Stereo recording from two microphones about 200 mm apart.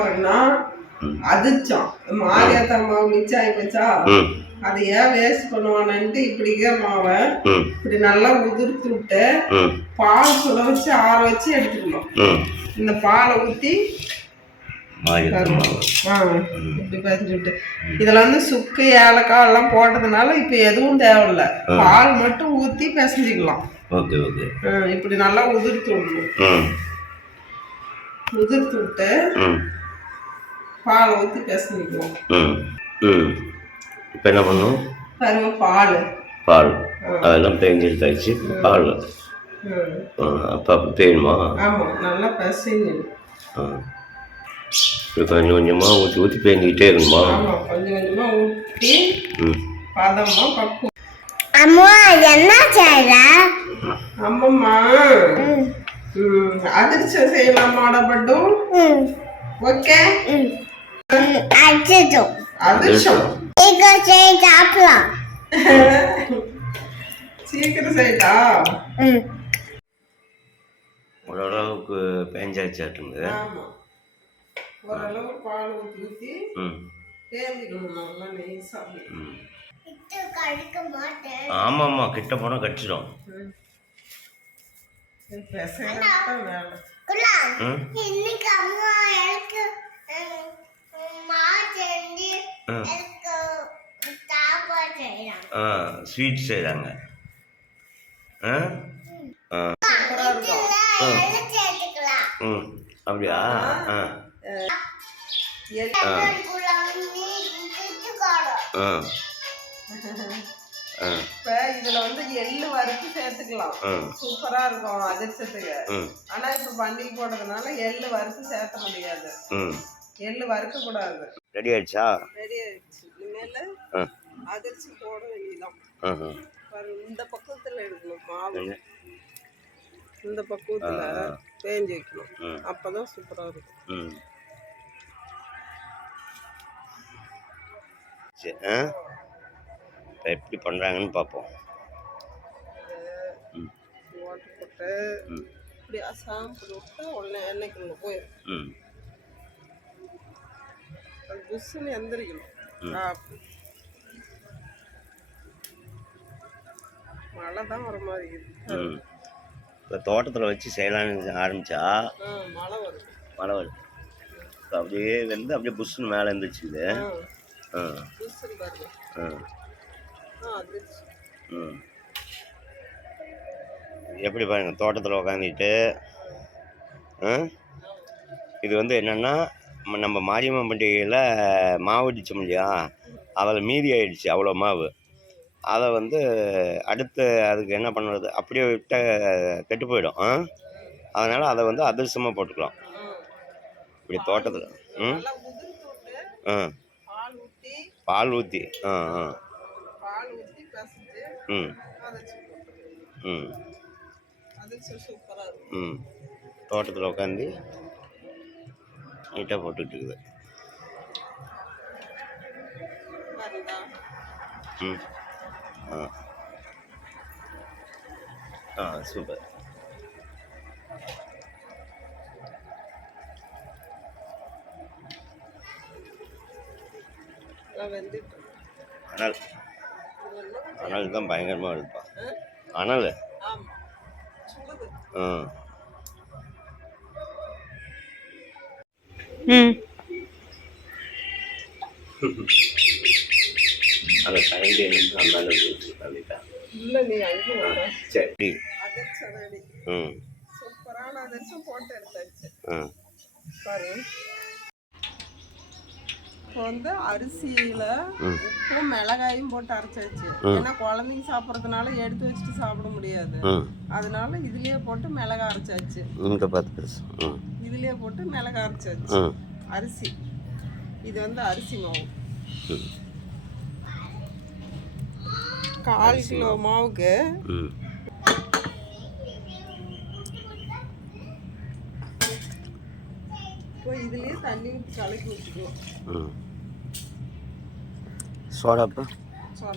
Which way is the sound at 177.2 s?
Centre (ahead or behind).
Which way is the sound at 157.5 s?
10° right (ahead or behind).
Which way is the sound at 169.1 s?
Centre (ahead or behind).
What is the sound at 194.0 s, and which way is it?
Speech, 5° left (ahead or behind).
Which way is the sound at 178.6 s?
Centre (ahead or behind).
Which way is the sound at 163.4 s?
Centre (ahead or behind).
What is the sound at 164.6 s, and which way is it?
A man's voice, 5° right (ahead or behind).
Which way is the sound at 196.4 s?
Centre (ahead or behind).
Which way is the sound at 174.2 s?
Centre (ahead or behind).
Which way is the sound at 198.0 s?
Centre (ahead or behind).